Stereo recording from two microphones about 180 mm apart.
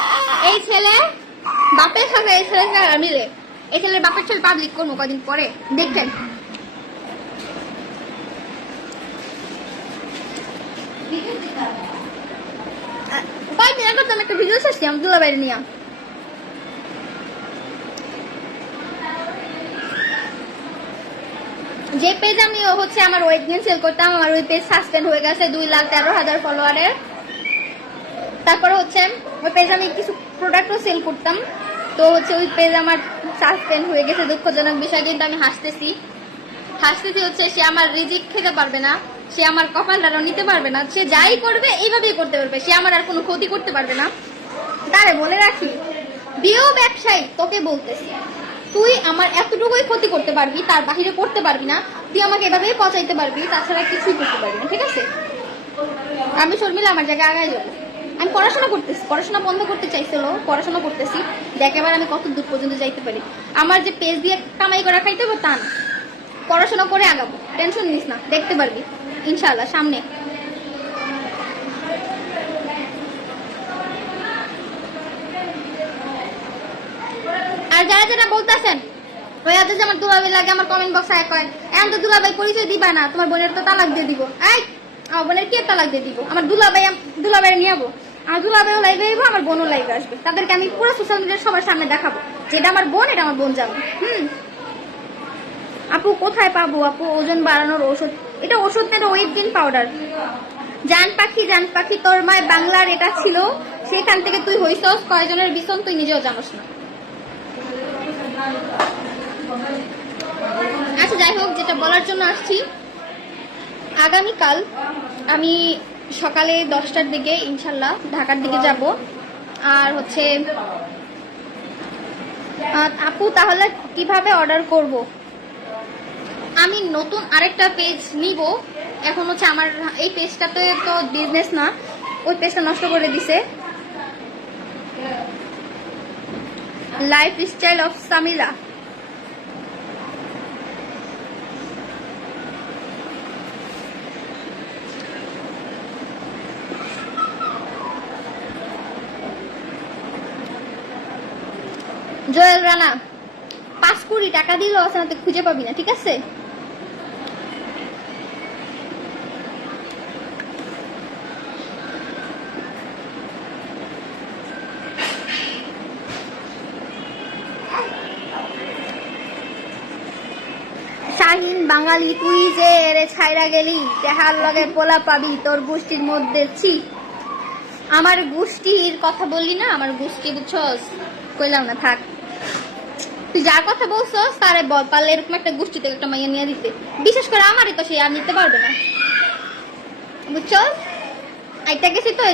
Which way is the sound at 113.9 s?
25° right (ahead or behind).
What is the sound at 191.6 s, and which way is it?
A woman's voice, 20° right (ahead or behind).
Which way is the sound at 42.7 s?
20° right (ahead or behind).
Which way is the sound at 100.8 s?
10° right (ahead or behind).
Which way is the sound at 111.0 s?
25° right (ahead or behind).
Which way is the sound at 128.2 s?
25° right (ahead or behind).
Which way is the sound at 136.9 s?
10° right (ahead or behind).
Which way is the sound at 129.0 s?
20° right (ahead or behind).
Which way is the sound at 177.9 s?
20° right (ahead or behind).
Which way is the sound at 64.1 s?
20° right (ahead or behind).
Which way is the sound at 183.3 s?
20° right (ahead or behind).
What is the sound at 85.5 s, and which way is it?
A woman's voice, 20° right (ahead or behind).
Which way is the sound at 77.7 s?
25° right (ahead or behind).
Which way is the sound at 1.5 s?
15° right (ahead or behind).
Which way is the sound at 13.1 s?
20° right (ahead or behind).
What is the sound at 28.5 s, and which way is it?
A woman's voice, 20° right (ahead or behind).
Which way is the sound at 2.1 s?
20° right (ahead or behind).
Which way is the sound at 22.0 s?
25° right (ahead or behind).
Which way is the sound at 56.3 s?
20° right (ahead or behind).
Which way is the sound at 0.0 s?
25° right (ahead or behind).